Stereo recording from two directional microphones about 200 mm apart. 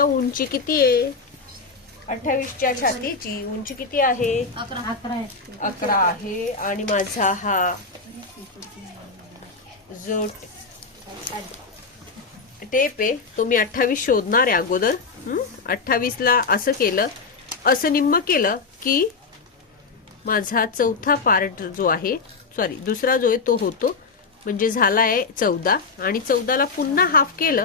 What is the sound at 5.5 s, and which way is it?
Speech, 40° left (ahead or behind).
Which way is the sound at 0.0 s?
45° left (ahead or behind).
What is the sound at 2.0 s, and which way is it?
A woman's voice, 40° left (ahead or behind).